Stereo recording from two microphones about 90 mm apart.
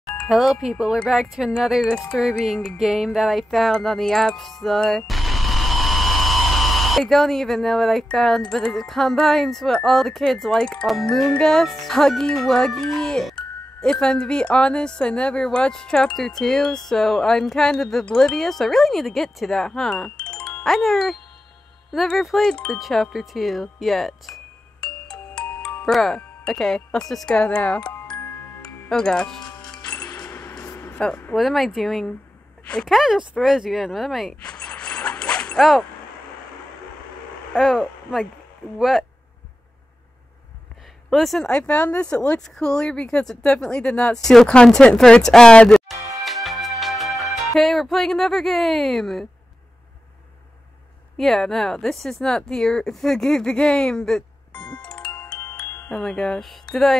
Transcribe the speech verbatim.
Hello people, we're back to another disturbing game that I found on the App Store. I don't even know what I found, but it combines what all the kids like: Among Us, Huggy Wuggy. If I'm to be honest, I never watched chapter two, so I'm kind of oblivious. I really need to get to that, huh? I never, never played the chapter two yet. Bruh. Okay, let's just go now. Oh gosh. Oh, what am I doing? It kind of just throws you in. What am I... Oh! Oh, my... What? Listen, I found this. It looks cooler because it definitely did not steal content for its ad. Hey, we're playing another game! Yeah, no, this is not the, the, the game, but... Oh my gosh. Did I...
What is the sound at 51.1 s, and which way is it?
Speech, 5° left (ahead or behind).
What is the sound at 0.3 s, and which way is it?
Speech, 5° right (ahead or behind).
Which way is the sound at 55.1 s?
15° left (ahead or behind).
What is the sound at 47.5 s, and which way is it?
Speech, 5° left (ahead or behind).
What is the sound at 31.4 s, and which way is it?
Speech, centre (ahead or behind).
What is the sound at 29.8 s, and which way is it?
Clink, 35° left (ahead or behind).